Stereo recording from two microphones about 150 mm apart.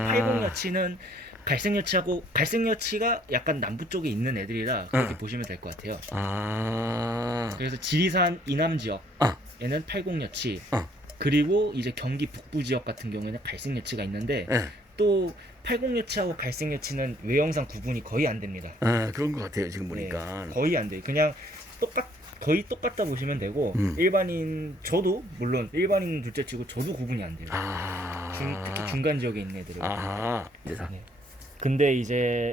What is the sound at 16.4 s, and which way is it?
Speech, 90° right.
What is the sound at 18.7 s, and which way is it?
Speech, 25° right (ahead or behind).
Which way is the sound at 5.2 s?
90° right.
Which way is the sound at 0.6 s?
85° right.